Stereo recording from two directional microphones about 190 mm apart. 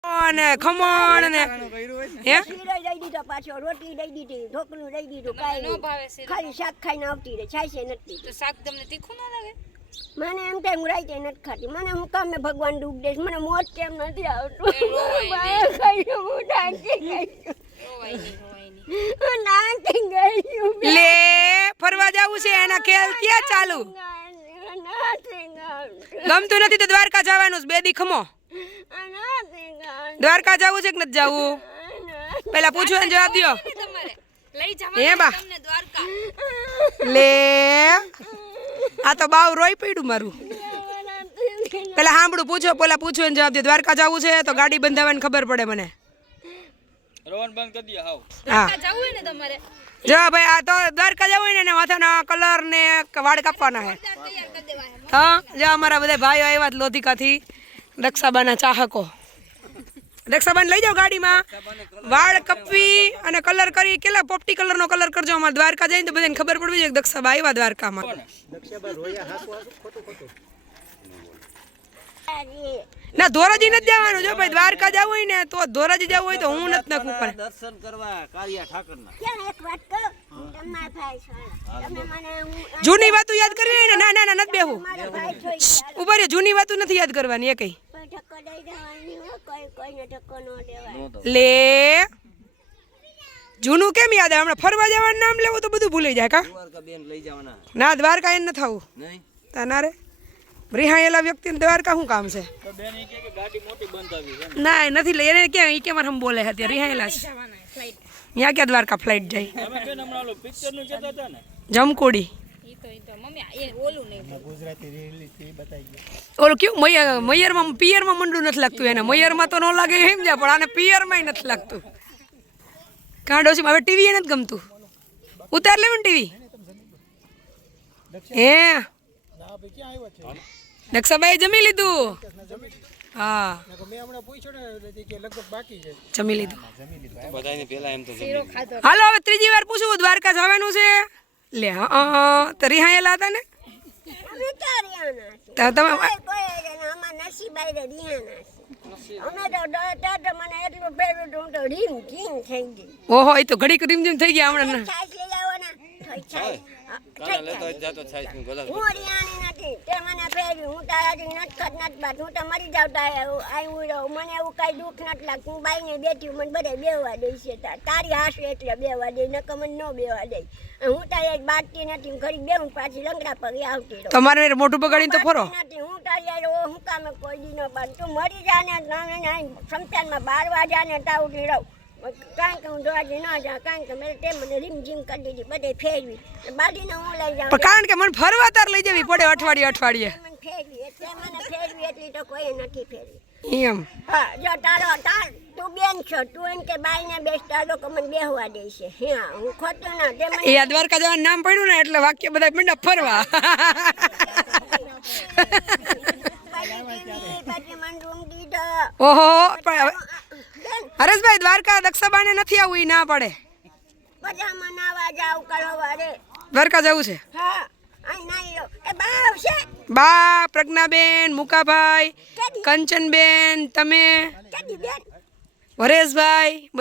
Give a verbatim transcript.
ને ખમણ ને હે શીરાઈ દઈ દીધો પાછો રોટલી દઈ દીધી ઢોકળું દઈ દીધું કાઈ નો ભાવે છે ખાલી શાક ખાઈને આવતી રે છાય છે નથી તો શાક તમને તીખું ન લાગે મને એમ કે હું રાઈતે નથી ખાતી મને હું કામે ભગવાન દુખ દેશ મને મોત કેમ નથી આવતું બાય ખાઈ હું ડાકી ગઈ રોવાઈ ની રોવાઈ ની નાકી ગઈ લે ફરવા જાવું છે એના ખેલ ક્યાં ચાલુ ગમતું નથી તો દ્વારકા જવાનું બે દી ખમો દ્વારકા જાવું છે કે નથી જાવું પેલા પૂછો ને જવાબ દયો તમારે લઈ જવાનું તમને દ્વારકા લે આ તો બાવ રોઈ પડ્યું મારું પેલા સાંભળું પૂછો પેલા પૂછો ને જવાબ દે દ્વારકા જાવું છે તો ગાડી બંધાવવાની ખબર પડે મને રોન બંધ કરી દે હાવ દ્વારકા જાવું હે ને તમારે જો ભાઈ આ તો દ્વારકા જાવું ને માથાના કલર ને વાળ કાપવાના હે હા જો અમારા બધા ભાઈઓ આવ્યા લોધિકાથી રક્ષાબાના ચાહકો રક્ષાબાન લઈ જાઓ ગાડીમાં વાળ કપવી અને કલર કરી કેટલા પોપટી કલર નો કલર કરજો અમાર દ્વારકા જઈને તો બધાને ખબર પડવી જોઈએ દક્ષાબા આવ્યા દ્વારકામાં દક્ષાબા રોયા હાસુ હાસુ ખોટું ખોટું ના ધોરાજી નથી જવાનું જો ભાઈ દ્વારકા જવું હોય ને તો ધોરાજી જવું હોય તો હું નથી નાખું પડે દર્શન કરવા કાળિયા ઠાકરના ક્યાં એક વાત કહો તમારા ભાઈ છે તમે મને જૂની વાતો યાદ કરવી ને ના ના ના નથી બેહું ઉપર જૂની વાતો નથી યાદ કરવાની એકઈ ઠક્કો દઈ દેવાની હો કોઈ કોઈને ઠક્કો ન દેવાય લે જૂનું કેમ યાદ આવે હમણાં ફરવા જવાનું નામ લેવું તો બધું ભૂલી જાય કા દ્વારકા બેન લઈ જવાના ના દ્વારકા એને ન થાવું નહીં તાના રે રિહાયેલા વ્યક્તિને દ્વારકા શું કામ છે તો બેન ઈ કે ગાડી મોટી બંધાવી છે ના નથી લે એને કે ઈ કે માર હમ બોલે છે ત્યાં રિહાયેલા છે ન્યા કે દ્વારકા ફ્લાઇટ જાય તમે બેન હમણાં ઓલો પિક્ચર નું કહેતા હતા ને જમકોડી ઈ તો ઈ તો મમ્મી એ ઓલું નહીં ગુજરાતી રિલીઝ થી બતાઈ ગયો ઓલું કેવું મયર મયરમાં પિયરમાં મંડું નથી લાગતું એને મયરમાં તો ન લાગે એમ જા પણ આને પિયરમાંય નથી લાગતું કાંડોસી હવે ટીવી એ નથી ગમતું ઉતાર લેવું ટીવી હે ના ભાઈ ક્યાં આવ્યો છે દક્ષાબાઈ જમી લીધું હા મે હમણાં પૂછ્યો ને કે લગભગ બાકી છે જમી લીધું જમી લીધું બધાને પહેલા એમ તો જમી હાલો હવે ત્રીજી વાર પૂછું દ્વારકા જવાનું છે લે હા તો રિહાયેલા હતા ને વિચાર્યા તમે કોઈ અમાર નસીબાઈ રે રિહાના અમે તો ડર મને એટલું પેલું તો તો રીમ રીમ થઈ ગઈ ઓહો એ તો ઘડીક રીમ રીમ થઈ ગયા હમણાં છાશ લઈ આવો ને છાશ કાના લેતો જાતો છાશ ની ગોલા હું રિયાની નથી તે મને પેલું હું તારાથી નટ ખત નટ બાત હું તો મરી જાવ તા આયું રહો મને એવું કઈ દુખ નત લાગ હું બાઈને બેઠી મને બધે બેવા દે છે તારી હાસે એટલે બેવા દે નક મને ન બેવા દે હું તારી એક બાટતી નથી ઘડી બેહું પાછી લંગડા પગે આવતી રહો તમારે મોઢું બગાડીને તો ફરો નથી હું તારી ઓ હું કામે કોઈ દી ન બાર તું મરી જાને નાને નાઈ સમતાનમાં બાર વાગ્યાને તાવડી રહો કાંઈ કે હું દોડી ન જા કાંઈ કે મેં તે મને રીમ જીમ કરી દીધી બધે ફેરવી બાડીને હું લઈ જાઉં પણ કારણ કે મને ફરવા તાર લઈ જવી પડે અઠવાડિયે અઠવાડિયે મને ફેરવી એટલે મને ફેરવી એટલી તો કોઈ નથી ફેરવી એમ હા જો તારો તાર તું બેન છો તું એમ કે બાઈને બેસતા લોકો મને બેહવા દે છે હા હું ખોટું ના તે મને એ દ્વારકા જવાનું નામ પડ્યું ને એટલે વાક્ય બધા મંડા ફરવા પછી મને રૂમ દીધો ઓહો હરેશભાઈ દ્વારકા દક્ષાબાને નથી આવું ઈ ના પડે બધા મનાવા જાવ કળવારે દ્વારકા જવું છે હા આઈ નાઈ લો એ બાવ છે બા પ્રજ્ઞાબેન મુકાભાઈ કંચનબેન તમે હરેશભાઈ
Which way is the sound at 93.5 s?
Centre (ahead or behind).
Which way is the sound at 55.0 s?
5° left (ahead or behind).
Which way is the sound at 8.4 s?
55° left (ahead or behind).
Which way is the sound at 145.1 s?
20° left (ahead or behind).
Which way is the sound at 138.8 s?
10° left (ahead or behind).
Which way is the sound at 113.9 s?
50° right (ahead or behind).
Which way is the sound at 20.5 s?
5° left (ahead or behind).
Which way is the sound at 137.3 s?
40° left (ahead or behind).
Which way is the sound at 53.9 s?
45° left (ahead or behind).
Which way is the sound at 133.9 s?
35° left (ahead or behind).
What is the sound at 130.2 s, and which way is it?
Speech, 35° left (ahead or behind).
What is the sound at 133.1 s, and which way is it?
Speech, 5° right (ahead or behind).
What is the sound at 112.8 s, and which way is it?
Speech, 45° right (ahead or behind).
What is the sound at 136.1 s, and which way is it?
Speech, centre (ahead or behind).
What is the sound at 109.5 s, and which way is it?
Speech, 25° right (ahead or behind).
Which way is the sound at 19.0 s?
20° left (ahead or behind).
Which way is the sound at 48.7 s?
65° left (ahead or behind).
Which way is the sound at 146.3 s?
20° left (ahead or behind).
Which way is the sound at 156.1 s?
25° left (ahead or behind).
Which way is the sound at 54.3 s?
45° left (ahead or behind).